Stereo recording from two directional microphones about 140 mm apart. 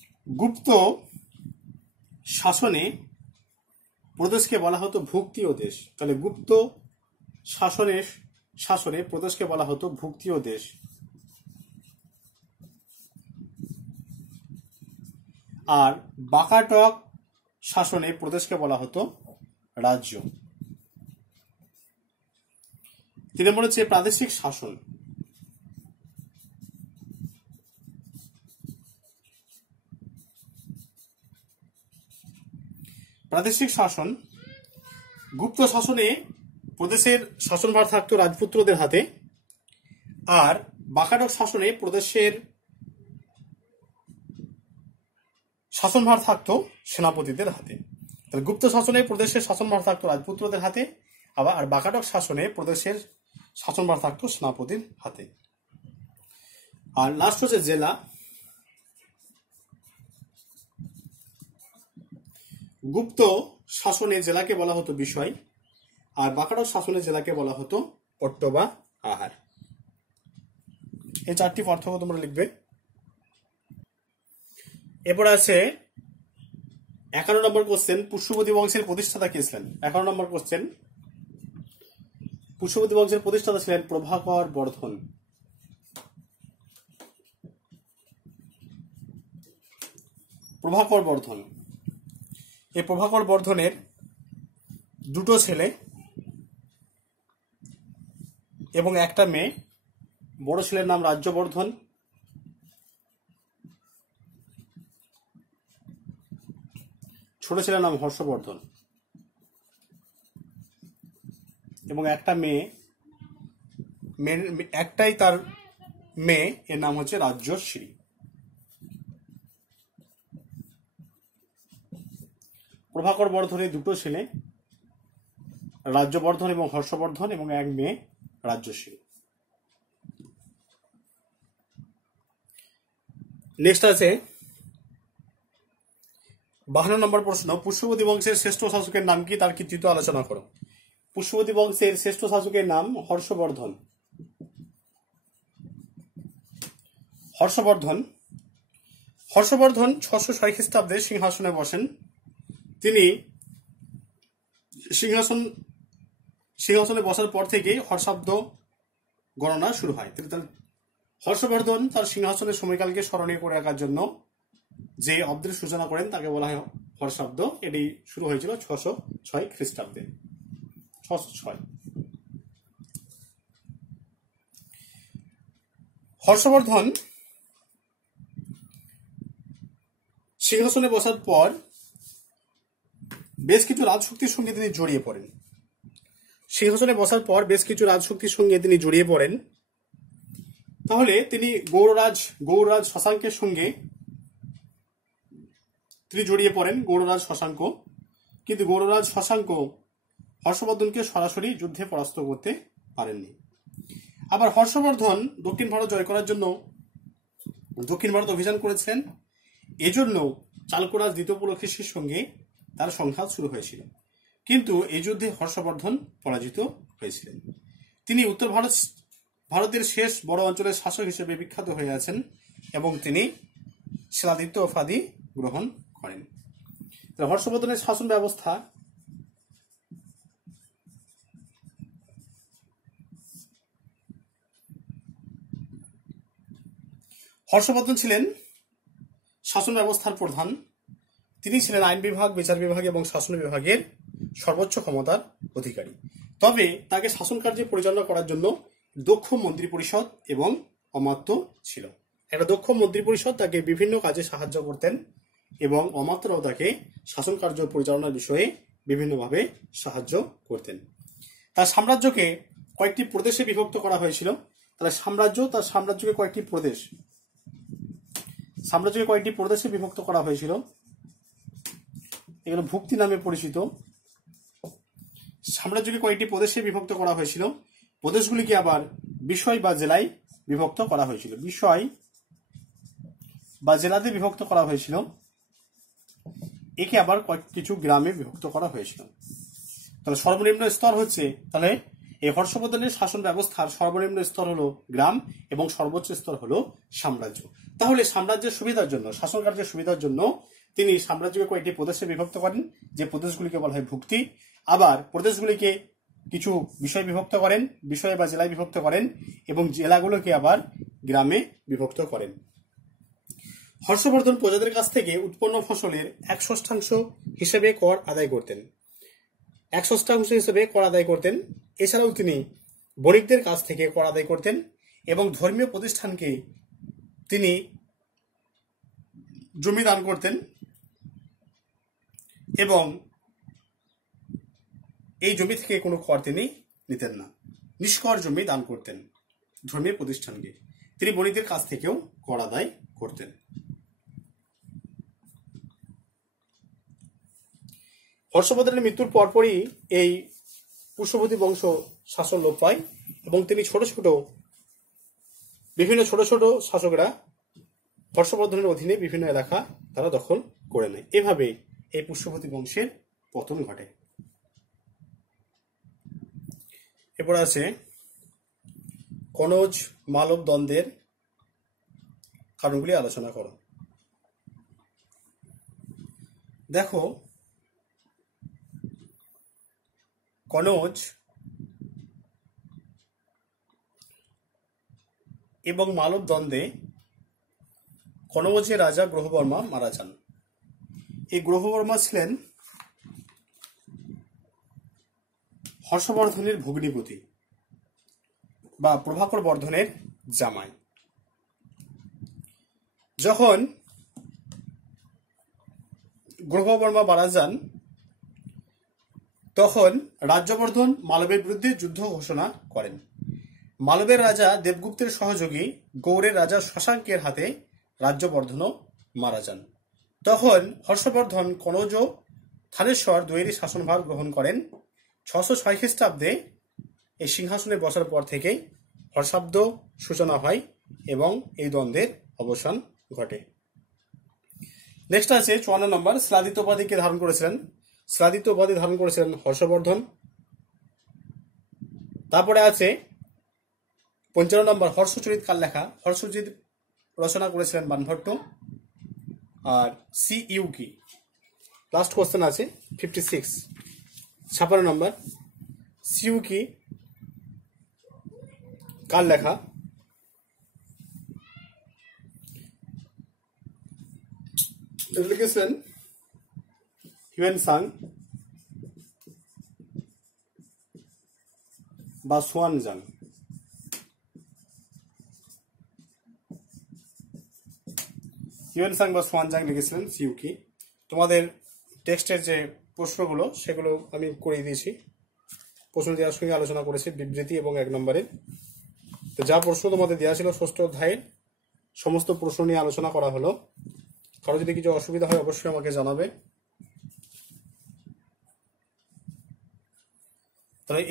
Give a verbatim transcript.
গুপ্ত শাসনে প্রদেশকে বলা হতো ভুক্তীয় দেশ। তাহলে গুপ্ত শাসনের শাসনে প্রদেশকে বলা হতো ভুক্তীয় দেশ। আর বাকাটক শাসনে প্রদেশকে বলা হতো রাজ্য। তিন নম্বর হচ্ছে প্রাদেশিক শাসন। প্রাদেশিক শাসন গুপ্ত শাসনে প্রদেশের শাসনভার থাকতো রাজপুত্রদের হাতে, আর বাকাটক শাসনে প্রদেশের শাসনভার থাকতো সেনাপতিদের হাতে। তাহলে গুপ্ত শাসনে প্রদেশের শাসনভার থাকতো রাজপুত্রদের হাতে, আবার আর বাকাটক শাসনে প্রদেশের শাসনভার থাকতো সেনাপতির হাতে। আর লাস্ট হচ্ছে জেলা। গুপ্ত শাসনে জেলাকে বলা হতো বিষয়, আর বাকাটক শাসনে জেলাকে বলা হতো পট্ট বা আহার। এই চারটি পার্থক্য তোমরা লিখবে। এরপর আছে একান্ন নম্বর কোশ্চেন, পুষ্যবতী বংশের প্রতিষ্ঠাতা কে ছিলেন? একান্ন নম্বর কোশ্চেন, পুষ্যবতী বংশের প্রতিষ্ঠাতা ছিলেন প্রভাকর বর্ধন। প্রভাকর বর্ধন এই প্রভাকর বর্ধনের দুটো ছেলে এবং একটা মেয়ে। বড় ছেলের নাম রাজ্যবর্ধন, ছোট ছেলের নাম হর্ষবর্ধন, এবং একটা মেয়ে, একটাই তার মেয়ে, এর নাম হচ্ছে রাজ্যশ্রী। প্রভাকর বর্ধনের দুটো ছেলে, রাজ্যবর্ধন এবং হর্ষবর্ধন, এবং এক মেয়ে রাজ্যশ্রী। নেক্সট আছে বাহান্ন নম্বর প্রশ্ন, পুষ্যবতী বংশের শ্রেষ্ঠ শাসকের নাম কি? তার কৃতিত্ব আলোচনা করো। পুষ্যবতী বংশের শ্রেষ্ঠ শাসকের নাম হর্ষবর্ধন। হর্ষবর্ধন হর্ষবর্ধন ছশো ছয় খ্রিস্টাব্দে সিংহাসনে বসেন। তিনি সিংহাসন সিংহাসনে বসার পর থেকেই হর্ষাব্দ গণনা শুরু হয়। হর্ষবর্ধন তার সিংহাসনের সময়কালকে স্মরণীয় করে রাখার জন্য যে অব্দের সূচনা করেন তাকে বলা হয় হর্ষাব্দ। এটি শুরু হয়েছিল ছশো ছয় খ্রিস্টাব্দে। ছশো ছয় হর্ষবর্ধন সিংহাসনে বসার পর বেশ কিছু রাজশক্তির সঙ্গে তিনি জড়িয়ে পড়েন। সিংহাসনে বসার পর বেশ কিছু রাজশক্তির সঙ্গে তিনি জড়িয়ে পড়েন। তাহলে তিনি গৌড়রাজ গৌড়রাজ শশাঙ্কের সঙ্গে তিনি জড়িয়ে পড়েন, গৌড়রাজ শশাঙ্ক। কিন্তু গৌড়রাজ শশাঙ্ক হর্ষবর্ধনকে সরাসরি যুদ্ধে পরাস্ত করতে পারেননি। আবার হর্ষবর্ধন দক্ষিণ ভারত জয় করার জন্য দক্ষিণ ভারত অভিযান করেছিলেন। এজন্য চালুক্যরাজ দ্বিতীয় পুলকেশীর সঙ্গে তার সংঘাত শুরু হয়েছিল, কিন্তু এই যুদ্ধে হর্ষবর্ধন পরাজিত হয়েছিলেন। তিনি উত্তর ভারত ভারতের শেষ বড় অঞ্চলের শাসক হিসেবে বিখ্যাত হয়ে আছেন এবং তিনি শিলাদিত্য উপাধি গ্রহণ করেন। হর্ষবর্ধনের শাসন ব্যবস্থা হর্ষবর্ধন ছিলেন শাসন ব্যবস্থার প্রধান। তিনি ছিলেন আইন বিভাগ, বিচার বিভাগ এবং শাসন বিভাগের সর্বোচ্চ ক্ষমতার অধিকারী। তবে তাকে শাসন কার্য পরিচালনা করার জন্য দক্ষ মন্ত্রী পরিষদ এবং অমাত্য ছিল। একটা দক্ষ মন্ত্রী পরিষদ তাকে বিভিন্ন কাজে সাহায্য করতেন এবং অমাত্যরাও তাকে শাসন কার্য পরিচালনার বিষয়ে বিভিন্নভাবে সাহায্য করতেন। তার সাম্রাজ্যকে কয়েকটি প্রদেশে বিভক্ত করা হয়েছিল। তাহলে সাম্রাজ্য তার সাম্রাজ্যকে কয়েকটি প্রদেশ সাম্রাজ্যকে কয়েকটি প্রদেশে বিভক্ত করা হয়েছিল। এগুলো ভুক্তি নামে পরিচিত। সাম্রাজ্যকে কয়েকটি প্রদেশে বিভক্ত করা হয়েছিল। প্রদেশগুলিকে আবার বিষয় বা জেলায় বিভক্ত করা হয়েছিল। বিষয় বা জেলাতে বিভক্ত করা হয়েছিল। একে আবার কয়েক কিছু গ্রামে বিভক্ত করা হয়েছিল। তাহলে সর্বনিম্ন স্তর হচ্ছে, তাহলে এই হর্ষবর্ধনের শাসন ব্যবস্থার সর্বনিম্ন স্তর হলো গ্রাম এবং সর্বোচ্চ স্তর হলো সাম্রাজ্য। তাহলে সাম্রাজ্যের সুবিধার জন্য, শাসন কার্যের সুবিধার জন্য তিনি সাম্রাজ্যকে কয়েকটি প্রদেশে বিভক্ত করেন, যে প্রদেশগুলিকে বলা হয় ভুক্তি। আবার প্রদেশগুলিকে কিছু বিষয় বিভক্ত করেন, বিষয় বা জেলায় বিভক্ত করেন, এবং জেলাগুলোকে আবার গ্রামে বিভক্ত করেন। হর্ষবর্ধন প্রজাদের কাছ থেকে উৎপন্ন ফসলের এক ষষ্ঠাংশ হিসেবে কর আদায় করতেন এক ষষ্ঠাংশ হিসেবে কর আদায় করতেন এছাড়াও তিনি বণিকদের কাছ থেকে কর আদায় করতেন এবং ধর্মীয় প্রতিষ্ঠানকে তিনি জমি দান করতেন এবং এই জমি থেকে কোনো কর তিনি নিতেন না। নিষ্কর জমি দান করতেন ধর্মীয় প্রতিষ্ঠানকে। তিনি বণিকদের কাছ থেকেও কর আদায় করতেন। হর্ষবর্ধনের মৃত্যুর পরপরই এই পুষ্যভূতি বংশ শাসন লোপ পায় এবং তিনি ছোট ছোট বিভিন্ন ছোট ছোট শাসকরা হর্ষবর্ধনের অধীনে বিভিন্ন এলাকা তারা দখল করে নেয়। এভাবে এই পুষ্যভূতি বংশের পতন ঘটে। এরপর আছে কনৌজ মালব দ্বন্দ্বের কারণগুলি আলোচনা করো। দেখো, কনৌজ এবং মালব দ্বন্দ্বে কনৌজের রাজা গ্রহবর্মা মারা যান। এই গ্রহবর্মা ছিলেন হর্ষবর্ধনের ভগ্নিপতি বা প্রভাকর বর্ধনের জামাই। যখন গ্রহবর্মা মারা যান তখন রাজ্যবর্ধন মালবের বিরুদ্ধে যুদ্ধ ঘোষণা করেন। মালবের রাজা দেবগুপ্তের সহযোগী গৌড়ের রাজা শশাঙ্কের হাতে রাজ্যবর্ধনও মারা যান। তখন হর্ষবর্ধন কনৌজ থানেশ্বর দুয়েরই শাসনভার গ্রহণ করেন। ছশো ছয় খ্রিস্টাব্দে এই সিংহাসনে বসার পর থেকেই হর্ষাব্দ সূচনা হয় এবং এই দ্বন্দ্বের অবসান ঘটে। নেক্সট আছে চুয়ান্ন নম্বর, শ্লাদিত উপাধিকে ধারণ করেছিলেন। শ্লাদিত উপাধি ধারণ করেছিলেন হর্ষবর্ধন। তারপরে আছে পঞ্চান্ন নম্বর, হর্ষচরিত কাল লেখা। হর্ষচরিত রচনা করেছিলেন বানভট্ট। আর সি ইউ কি? লাস্ট কোশ্চেন আছে ফিফটি সিক্স ছাপ্পান্ন নম্বর, সিউ কি কার লেখা? লিখেছিলেন হিউয়েনসাং বা সুয়ানজাং। হিউয়েনসাং বা সুয়ানজাং লিখেছিলেন সিউকি। তোমাদের টেক্সটের যে প্রশ্নগুলো সেগুলো আমি করিয়ে দিয়েছি, প্রশ্ন দেওয়ার সঙ্গে আলোচনা করেছি বিবৃতি এবং এক নম্বরের। তো যা প্রশ্ন তোমাদের দেওয়া ছিল ষষ্ঠ অধ্যায়ের সমস্ত প্রশ্ন নিয়ে আলোচনা করা হলো। কারো যদি কিছু অসুবিধা হয় অবশ্যই আমাকে জানাবে। তাহলে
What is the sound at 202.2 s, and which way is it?
Speech, 90° right.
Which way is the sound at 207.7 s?
90° right.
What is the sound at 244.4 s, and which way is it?
Speech, 90° right.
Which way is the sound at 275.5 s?
90° right.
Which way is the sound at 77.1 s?
75° right (ahead or behind).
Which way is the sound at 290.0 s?
90° right.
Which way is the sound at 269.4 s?
65° right (ahead or behind).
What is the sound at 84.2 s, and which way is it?
Speech, 65° right (ahead or behind).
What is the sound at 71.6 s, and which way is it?
Speech, 90° right.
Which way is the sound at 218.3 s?
90° right.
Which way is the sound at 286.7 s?
75° right (ahead or behind).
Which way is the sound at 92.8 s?
90° right.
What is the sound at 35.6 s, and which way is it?
Speech, 90° right.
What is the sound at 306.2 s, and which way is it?
Speech, 65° right (ahead or behind).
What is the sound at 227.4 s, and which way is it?
Speech, 70° right (ahead or behind).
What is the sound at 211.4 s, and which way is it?
Speech, 90° right.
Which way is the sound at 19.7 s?
70° right (ahead or behind).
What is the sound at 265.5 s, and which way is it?
Speech, 65° right (ahead or behind).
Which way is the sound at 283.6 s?
70° right (ahead or behind).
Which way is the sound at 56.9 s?
90° right.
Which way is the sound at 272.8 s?
65° right (ahead or behind).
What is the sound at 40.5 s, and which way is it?
Speech, 90° right.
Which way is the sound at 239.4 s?
90° right.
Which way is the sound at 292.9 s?
85° right.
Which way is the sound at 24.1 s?
80° right.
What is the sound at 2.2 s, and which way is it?
Speech, 90° right.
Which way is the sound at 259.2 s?
90° right.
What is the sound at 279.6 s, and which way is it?
Speech, 75° right (ahead or behind).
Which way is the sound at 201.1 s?
70° right (ahead or behind).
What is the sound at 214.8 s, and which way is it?
Speech, 90° right.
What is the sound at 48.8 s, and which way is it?
Speech, 90° right.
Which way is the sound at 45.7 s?
90° right.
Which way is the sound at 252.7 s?
90° right.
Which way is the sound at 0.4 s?
90° right.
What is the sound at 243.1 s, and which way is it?
Speech, 90° right.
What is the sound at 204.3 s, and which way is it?
Speech, 90° right.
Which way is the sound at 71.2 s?
90° right.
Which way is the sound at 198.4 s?
90° right.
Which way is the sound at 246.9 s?
90° right.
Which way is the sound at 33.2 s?
90° right.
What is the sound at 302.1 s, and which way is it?
A man's voice, 70° right (ahead or behind).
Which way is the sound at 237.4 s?
90° right.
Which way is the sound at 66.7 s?
90° right.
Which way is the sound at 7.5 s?
70° right (ahead or behind).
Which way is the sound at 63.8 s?
90° right.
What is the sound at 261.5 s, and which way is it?
Speech, 90° right.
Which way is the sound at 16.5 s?
90° right.